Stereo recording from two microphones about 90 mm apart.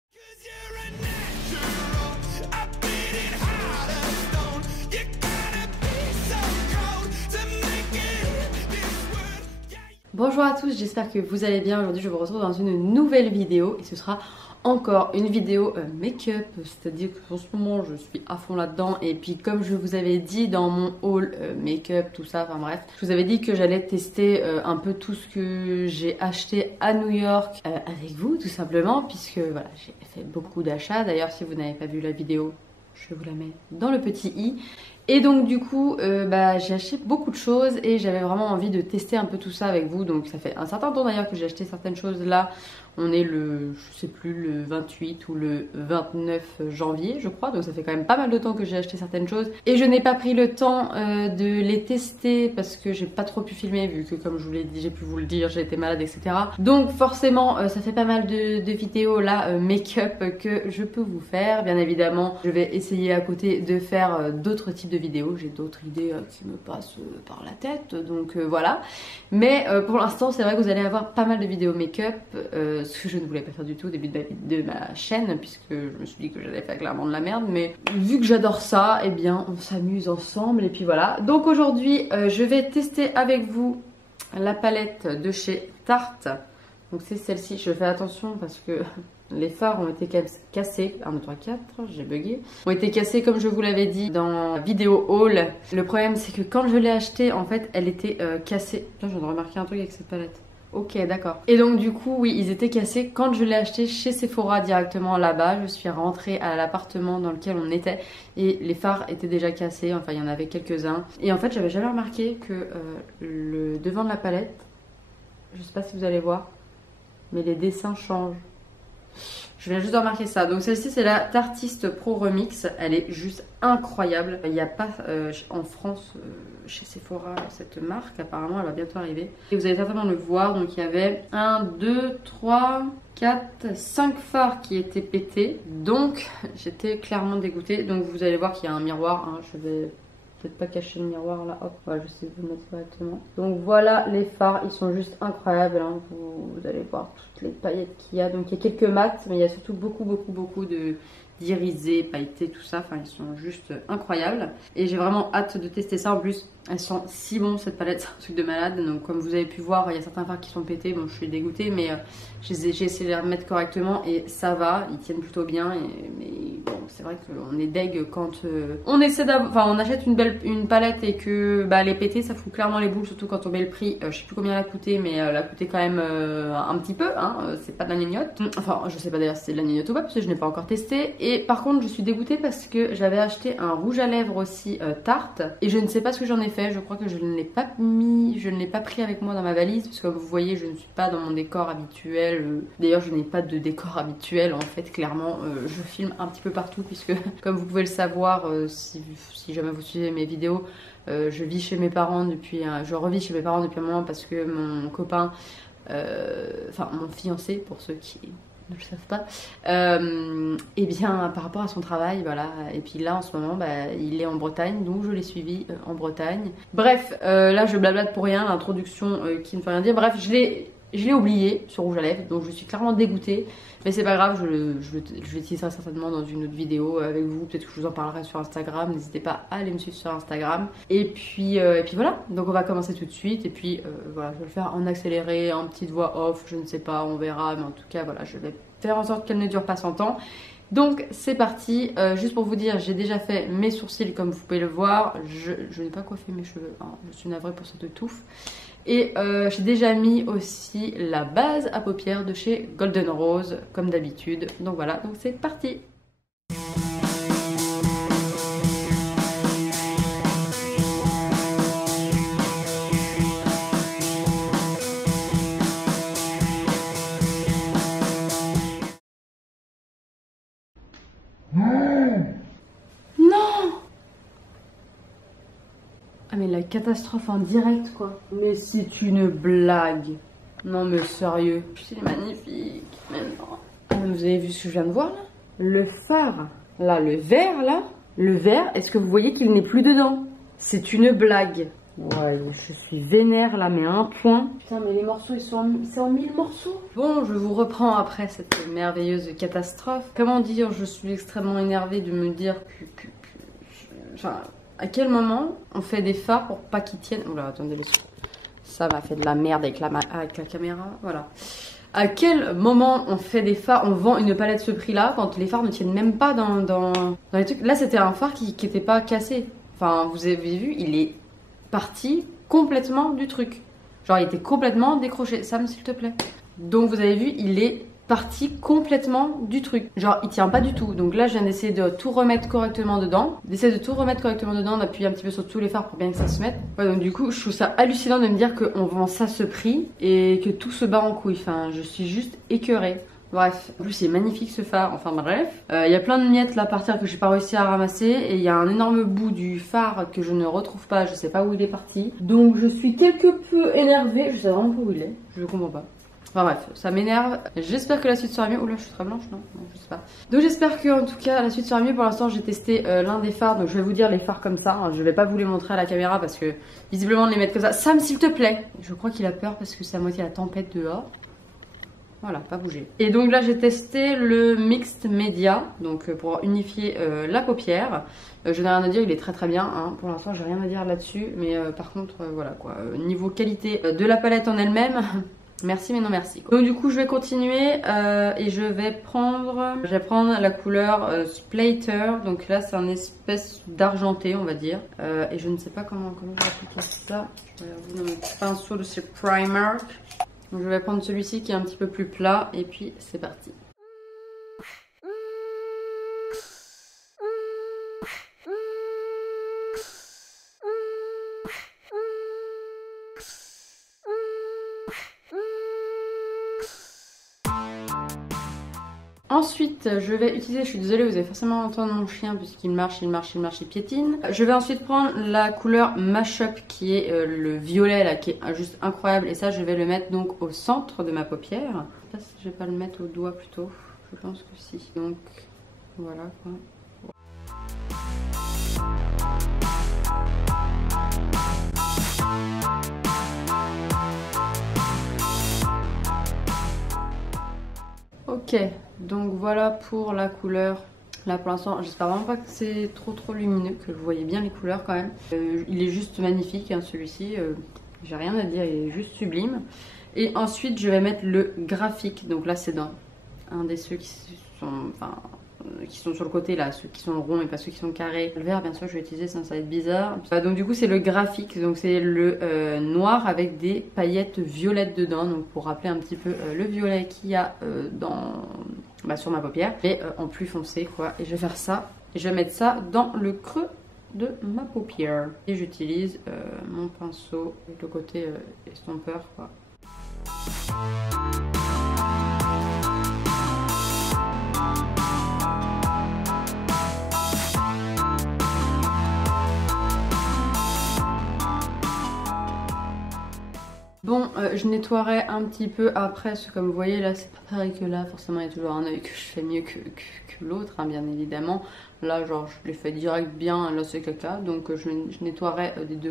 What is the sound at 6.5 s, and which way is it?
Music, centre (ahead or behind).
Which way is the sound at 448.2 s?
5° left (ahead or behind).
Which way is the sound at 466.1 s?
5° right (ahead or behind).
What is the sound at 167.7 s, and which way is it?
Speech, 5° left (ahead or behind).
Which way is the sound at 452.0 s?
20° right (ahead or behind).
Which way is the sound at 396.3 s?
30° left (ahead or behind).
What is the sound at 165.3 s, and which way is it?
Speech, 10° left (ahead or behind).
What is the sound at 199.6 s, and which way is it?
Speech, 15° right (ahead or behind).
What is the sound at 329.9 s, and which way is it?
A woman's voice, 5° right (ahead or behind).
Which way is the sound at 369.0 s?
10° right (ahead or behind).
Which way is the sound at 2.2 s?
Centre (ahead or behind).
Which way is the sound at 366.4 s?
5° right (ahead or behind).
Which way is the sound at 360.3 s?
5° left (ahead or behind).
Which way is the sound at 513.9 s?
15° right (ahead or behind).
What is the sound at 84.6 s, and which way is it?
A woman's voice, 5° left (ahead or behind).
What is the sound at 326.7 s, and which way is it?
A woman's voice, 5° right (ahead or behind).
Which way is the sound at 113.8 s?
15° left (ahead or behind).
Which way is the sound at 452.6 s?
Centre (ahead or behind).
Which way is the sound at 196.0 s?
Centre (ahead or behind).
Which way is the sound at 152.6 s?
10° right (ahead or behind).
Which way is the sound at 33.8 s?
5° right (ahead or behind).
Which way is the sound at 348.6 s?
10° left (ahead or behind).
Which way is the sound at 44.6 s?
10° right (ahead or behind).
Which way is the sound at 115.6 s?
15° left (ahead or behind).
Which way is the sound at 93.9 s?
5° left (ahead or behind).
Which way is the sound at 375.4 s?
10° right (ahead or behind).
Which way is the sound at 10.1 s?
Centre (ahead or behind).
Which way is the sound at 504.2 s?
15° right (ahead or behind).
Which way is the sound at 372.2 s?
10° right (ahead or behind).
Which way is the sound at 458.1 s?
20° left (ahead or behind).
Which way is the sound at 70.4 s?
5° left (ahead or behind).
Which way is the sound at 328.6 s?
Centre (ahead or behind).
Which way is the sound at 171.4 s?
15° right (ahead or behind).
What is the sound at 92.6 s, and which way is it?
Speech, 5° left (ahead or behind).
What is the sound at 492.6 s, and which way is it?
Music, centre (ahead or behind).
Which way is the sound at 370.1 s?
5° right (ahead or behind).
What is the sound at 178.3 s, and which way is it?
Speech, 5° right (ahead or behind).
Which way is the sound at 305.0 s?
5° left (ahead or behind).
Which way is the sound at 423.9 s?
15° right (ahead or behind).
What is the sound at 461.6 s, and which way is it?
Speech, centre (ahead or behind).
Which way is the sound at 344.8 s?
15° right (ahead or behind).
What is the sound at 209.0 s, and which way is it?
Speech, 5° left (ahead or behind).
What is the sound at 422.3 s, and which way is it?
Speech, 5° left (ahead or behind).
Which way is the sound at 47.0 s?
5° right (ahead or behind).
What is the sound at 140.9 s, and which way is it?
Speech, 25° left (ahead or behind).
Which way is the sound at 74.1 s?
15° left (ahead or behind).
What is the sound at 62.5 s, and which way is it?
A woman's voice, 5° right (ahead or behind).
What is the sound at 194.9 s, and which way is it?
Speech, 10° left (ahead or behind).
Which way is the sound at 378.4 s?
5° right (ahead or behind).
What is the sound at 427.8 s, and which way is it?
Speech, centre (ahead or behind).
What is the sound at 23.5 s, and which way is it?
A woman's voice, centre (ahead or behind).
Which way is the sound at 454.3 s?
5° left (ahead or behind).